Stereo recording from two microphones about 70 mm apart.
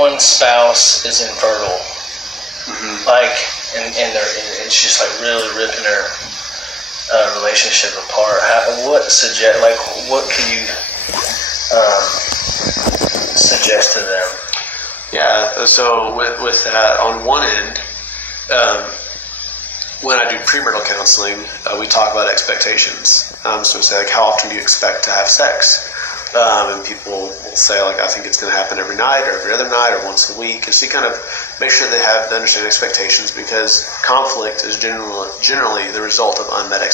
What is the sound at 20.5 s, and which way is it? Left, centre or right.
Speech, left.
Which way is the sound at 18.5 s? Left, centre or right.
Left.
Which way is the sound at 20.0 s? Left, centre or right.
Left.